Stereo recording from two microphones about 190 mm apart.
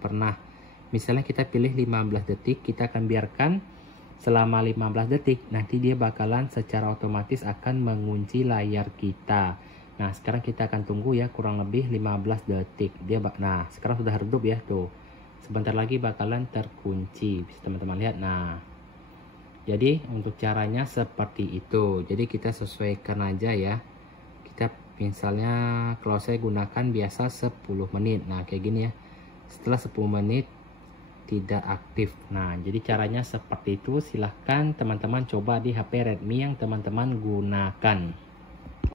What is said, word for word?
Pernah, misalnya kita pilih lima belas detik, kita akan biarkan selama lima belas detik. Nanti dia bakalan secara otomatis akan mengunci layar kita. Nah, sekarang kita akan tunggu ya kurang lebih lima belas detik. Dia nah, sekarang sudah redup ya tuh. Sebentar lagi bakalan terkunci. Bisa teman-teman lihat. Nah, jadi untuk caranya seperti itu. Jadi kita sesuaikan aja ya. Kita misalnya kalau saya gunakan biasa sepuluh menit. Nah, kayak gini ya. Setelah sepuluh menit tidak aktif. Nah, jadi caranya seperti itu. Silahkan teman-teman coba di H P Redmi yang teman-teman gunakan.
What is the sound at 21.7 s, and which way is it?
Speech, 45° right (ahead or behind).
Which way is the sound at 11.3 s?
45° right (ahead or behind).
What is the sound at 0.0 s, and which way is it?
A man's voice, 45° right (ahead or behind).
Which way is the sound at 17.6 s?
40° right (ahead or behind).